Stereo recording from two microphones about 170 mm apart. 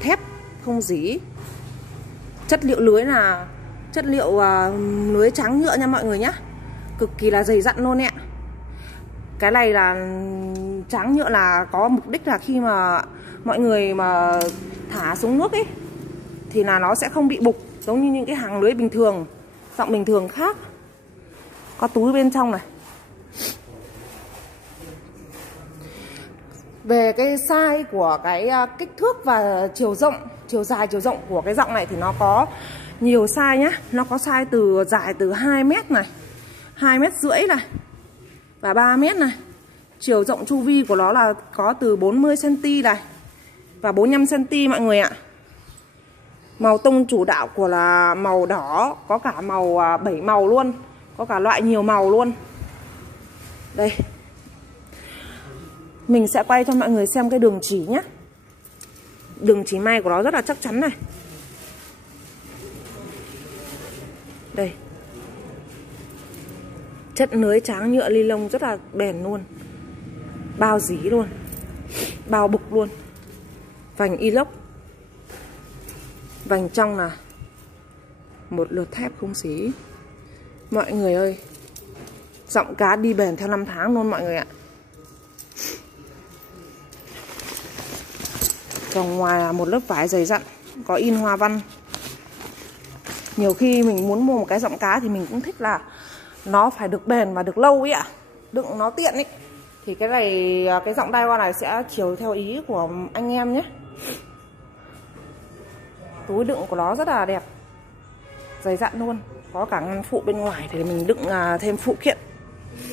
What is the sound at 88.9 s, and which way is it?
Speech, 20° left (ahead or behind).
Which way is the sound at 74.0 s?
15° left (ahead or behind).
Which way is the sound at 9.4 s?
20° left (ahead or behind).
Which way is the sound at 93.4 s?
10° left (ahead or behind).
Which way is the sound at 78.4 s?
20° left (ahead or behind).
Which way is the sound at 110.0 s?
Centre (ahead or behind).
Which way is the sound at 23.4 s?
25° left (ahead or behind).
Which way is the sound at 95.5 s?
10° right (ahead or behind).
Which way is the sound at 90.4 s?
20° left (ahead or behind).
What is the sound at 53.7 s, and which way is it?
A woman's voice, 20° left (ahead or behind).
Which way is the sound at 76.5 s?
20° left (ahead or behind).